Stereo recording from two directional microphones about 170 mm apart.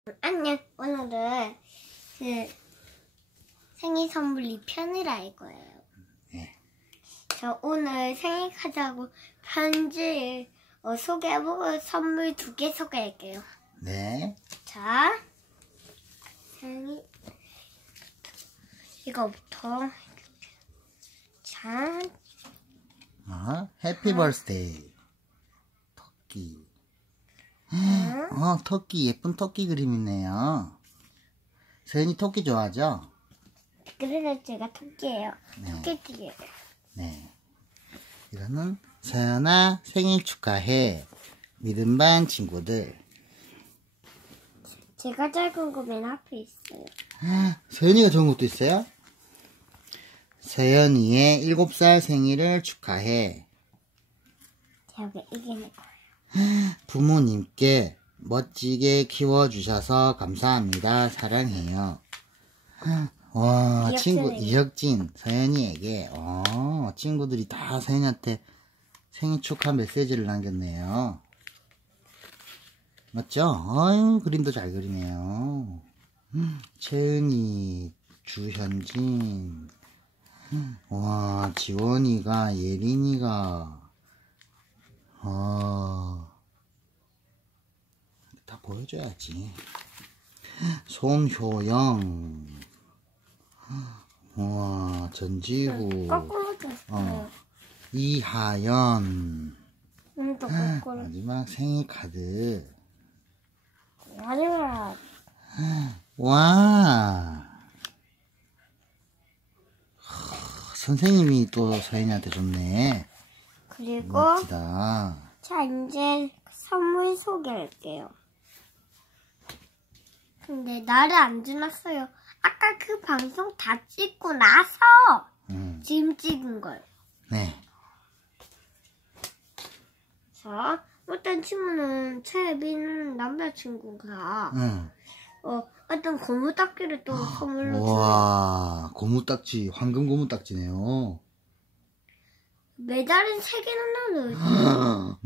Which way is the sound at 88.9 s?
40° right (ahead or behind).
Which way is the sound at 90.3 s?
35° right (ahead or behind).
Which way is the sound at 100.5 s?
40° right (ahead or behind).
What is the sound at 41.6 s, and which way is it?
Speech, 35° right (ahead or behind).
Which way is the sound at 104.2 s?
25° right (ahead or behind).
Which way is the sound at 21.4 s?
15° right (ahead or behind).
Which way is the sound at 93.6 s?
35° right (ahead or behind).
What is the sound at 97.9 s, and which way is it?
Speech, 35° right (ahead or behind).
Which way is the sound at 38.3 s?
25° right (ahead or behind).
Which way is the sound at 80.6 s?
40° right (ahead or behind).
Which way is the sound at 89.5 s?
Centre (ahead or behind).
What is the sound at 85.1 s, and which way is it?
Speech, 40° right (ahead or behind).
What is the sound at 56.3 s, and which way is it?
Speech, 40° right (ahead or behind).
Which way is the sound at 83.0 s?
40° right (ahead or behind).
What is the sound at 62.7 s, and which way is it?
Speech, 45° right (ahead or behind).